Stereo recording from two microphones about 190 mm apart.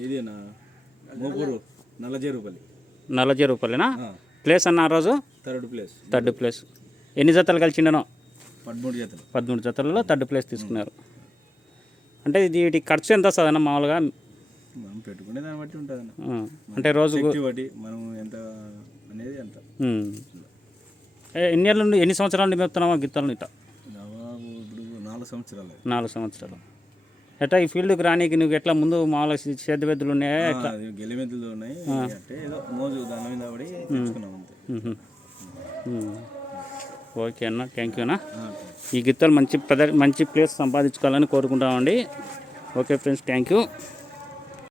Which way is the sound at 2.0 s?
50° right (ahead or behind).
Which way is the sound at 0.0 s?
55° right (ahead or behind).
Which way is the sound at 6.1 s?
Centre (ahead or behind).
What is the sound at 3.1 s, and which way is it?
Speech, 5° right (ahead or behind).